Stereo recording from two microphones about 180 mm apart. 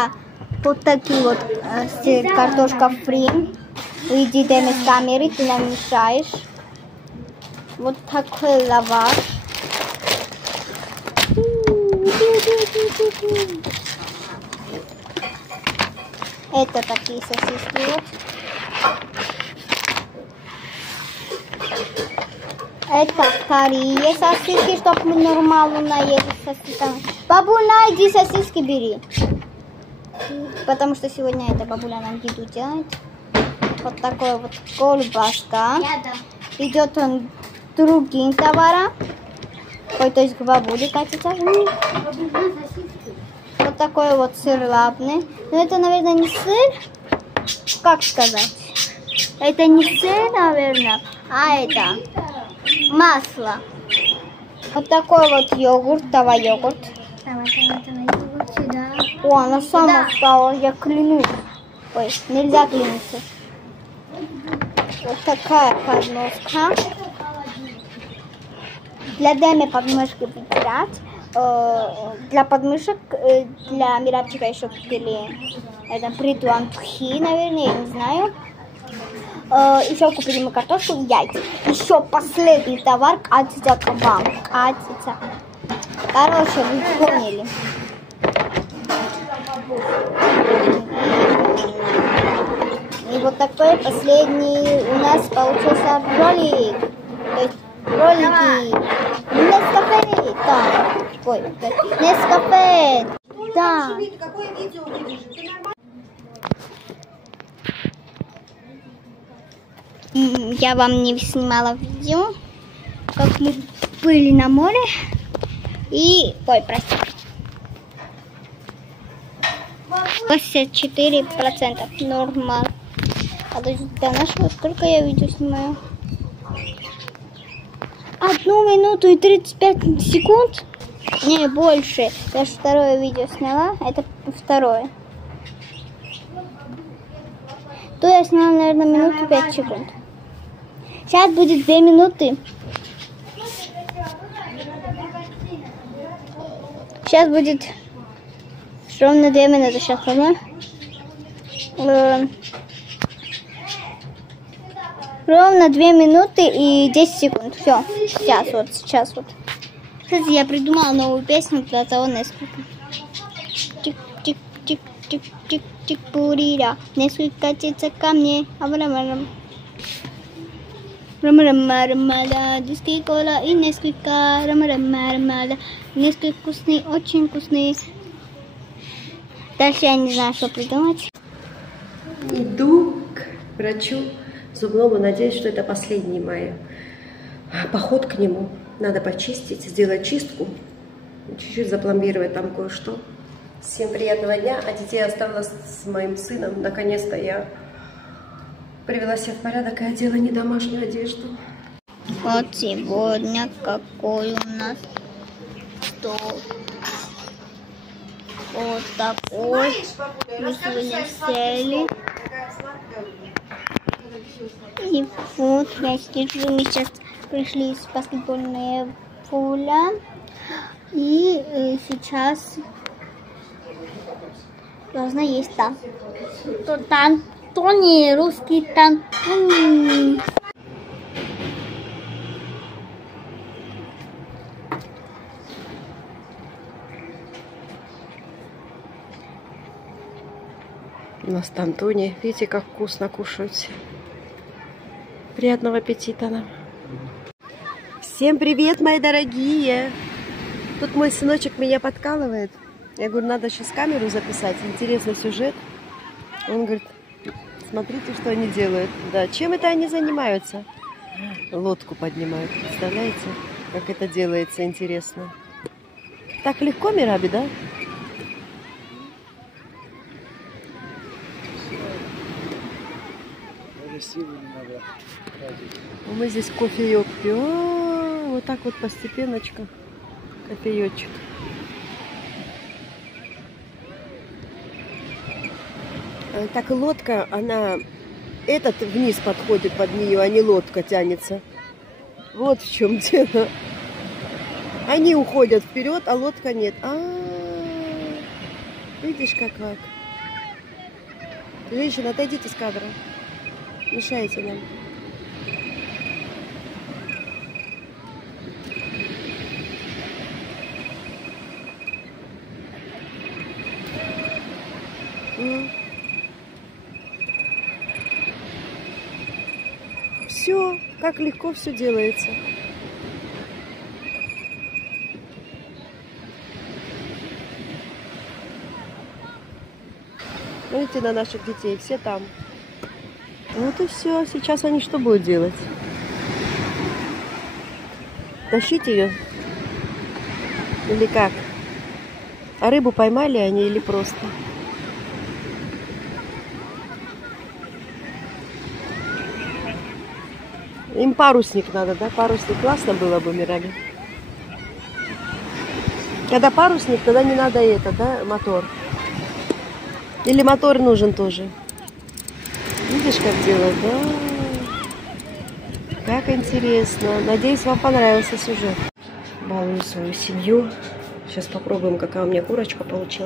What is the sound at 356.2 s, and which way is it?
Speech, centre (ahead or behind).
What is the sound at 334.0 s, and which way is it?
Speech, 5° left (ahead or behind).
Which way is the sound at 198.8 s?
20° right (ahead or behind).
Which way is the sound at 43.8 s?
Centre (ahead or behind).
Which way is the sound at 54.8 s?
10° left (ahead or behind).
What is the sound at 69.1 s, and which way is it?
Speech, centre (ahead or behind).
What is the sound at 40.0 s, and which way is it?
A child's voice, centre (ahead or behind).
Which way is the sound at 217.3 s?
Centre (ahead or behind).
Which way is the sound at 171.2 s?
10° right (ahead or behind).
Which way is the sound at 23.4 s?
5° left (ahead or behind).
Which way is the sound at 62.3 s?
10° left (ahead or behind).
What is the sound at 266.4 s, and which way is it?
Speech, 5° left (ahead or behind).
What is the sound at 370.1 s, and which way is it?
Speech, 10° right (ahead or behind).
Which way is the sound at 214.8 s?
10° right (ahead or behind).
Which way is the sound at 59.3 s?
Centre (ahead or behind).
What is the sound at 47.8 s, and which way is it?
A child's voice, 5° left (ahead or behind).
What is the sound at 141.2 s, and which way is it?
A child's voice, 10° right (ahead or behind).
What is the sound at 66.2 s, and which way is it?
Speech, 5° left (ahead or behind).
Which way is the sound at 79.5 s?
5° right (ahead or behind).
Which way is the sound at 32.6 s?
Centre (ahead or behind).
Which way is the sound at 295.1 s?
15° left (ahead or behind).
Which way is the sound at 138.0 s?
5° right (ahead or behind).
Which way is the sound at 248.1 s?
10° right (ahead or behind).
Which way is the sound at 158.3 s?
5° left (ahead or behind).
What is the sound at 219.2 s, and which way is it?
A child's voice, 5° right (ahead or behind).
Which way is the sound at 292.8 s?
15° left (ahead or behind).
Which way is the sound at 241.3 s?
5° right (ahead or behind).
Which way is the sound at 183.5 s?
10° right (ahead or behind).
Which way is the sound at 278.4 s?
10° left (ahead or behind).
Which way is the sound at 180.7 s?
25° right (ahead or behind).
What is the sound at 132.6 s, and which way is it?
A woman's voice, centre (ahead or behind).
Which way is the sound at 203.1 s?
15° right (ahead or behind).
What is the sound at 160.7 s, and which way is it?
Speech, 25° right (ahead or behind).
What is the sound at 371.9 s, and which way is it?
Speech, centre (ahead or behind).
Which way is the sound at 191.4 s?
20° right (ahead or behind).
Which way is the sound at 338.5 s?
10° left (ahead or behind).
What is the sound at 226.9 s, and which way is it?
A child's voice, centre (ahead or behind).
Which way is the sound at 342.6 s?
5° left (ahead or behind).